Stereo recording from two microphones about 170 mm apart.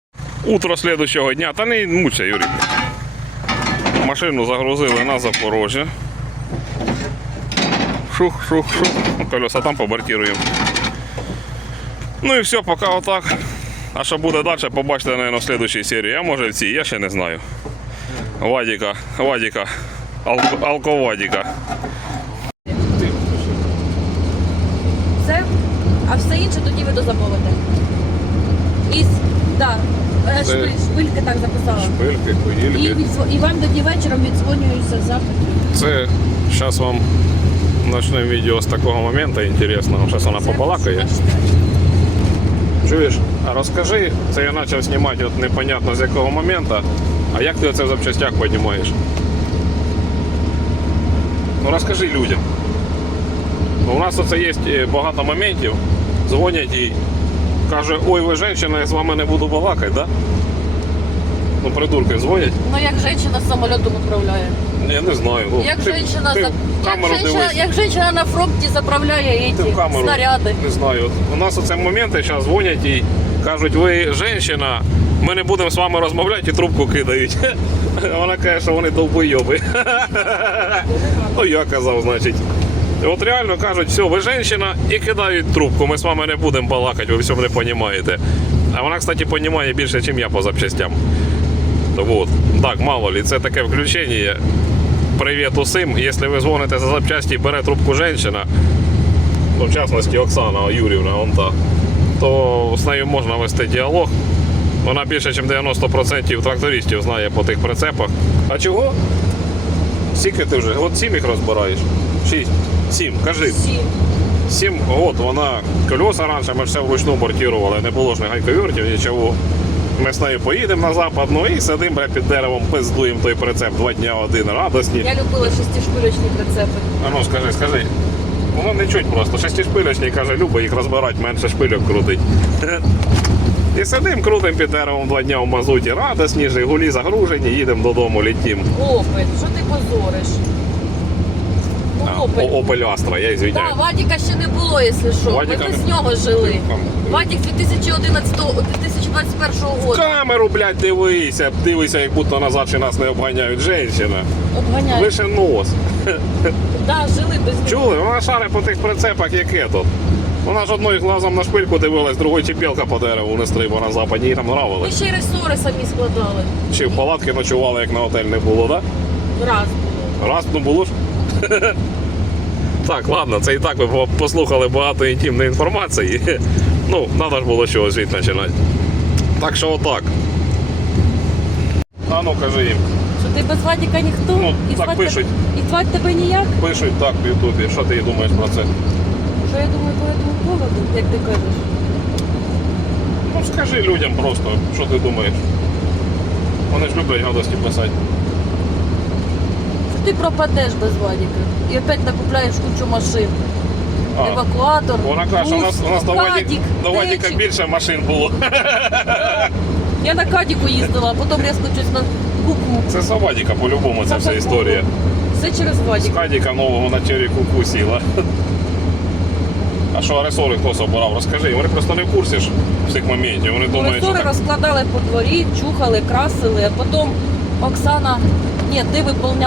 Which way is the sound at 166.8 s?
20° right (ahead or behind).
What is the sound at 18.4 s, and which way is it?
Speech, centre (ahead or behind).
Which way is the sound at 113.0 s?
20° right (ahead or behind).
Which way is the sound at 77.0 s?
20° right (ahead or behind).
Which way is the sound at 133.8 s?
15° right (ahead or behind).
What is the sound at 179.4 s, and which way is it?
Speech, 5° left (ahead or behind).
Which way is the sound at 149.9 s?
30° right (ahead or behind).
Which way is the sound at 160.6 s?
25° right (ahead or behind).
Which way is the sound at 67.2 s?
20° right (ahead or behind).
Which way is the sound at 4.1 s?
5° left (ahead or behind).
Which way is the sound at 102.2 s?
20° right (ahead or behind).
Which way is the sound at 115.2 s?
20° right (ahead or behind).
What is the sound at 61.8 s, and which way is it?
Speech, 20° right (ahead or behind).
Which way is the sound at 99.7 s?
45° right (ahead or behind).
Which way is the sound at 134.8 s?
15° right (ahead or behind).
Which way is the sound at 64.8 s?
20° right (ahead or behind).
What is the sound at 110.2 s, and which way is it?
Speech, 20° right (ahead or behind).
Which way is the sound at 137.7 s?
15° right (ahead or behind).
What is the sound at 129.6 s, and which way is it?
Speech, 20° right (ahead or behind).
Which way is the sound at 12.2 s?
5° left (ahead or behind).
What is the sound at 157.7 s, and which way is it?
Speech, 20° right (ahead or behind).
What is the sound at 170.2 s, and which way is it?
Speech, 20° right (ahead or behind).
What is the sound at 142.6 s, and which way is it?
Speech, 20° right (ahead or behind).